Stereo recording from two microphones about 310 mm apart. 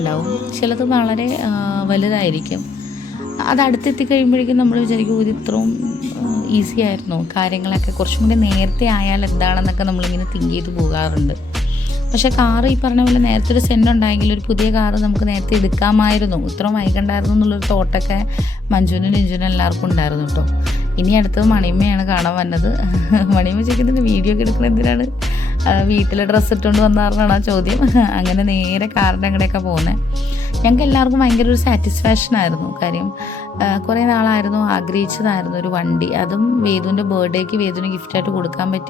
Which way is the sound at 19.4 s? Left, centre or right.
Centre.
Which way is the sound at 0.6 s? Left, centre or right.
Centre.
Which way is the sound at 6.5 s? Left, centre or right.
Centre.